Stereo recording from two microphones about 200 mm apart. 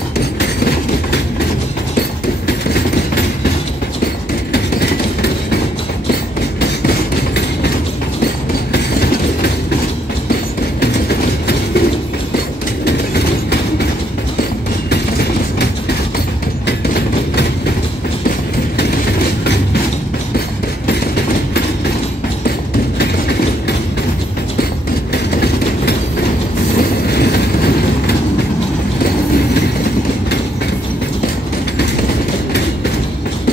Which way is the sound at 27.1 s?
50° left (ahead or behind).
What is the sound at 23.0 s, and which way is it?
Mechanisms, 55° left (ahead or behind).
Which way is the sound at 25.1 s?
55° left (ahead or behind).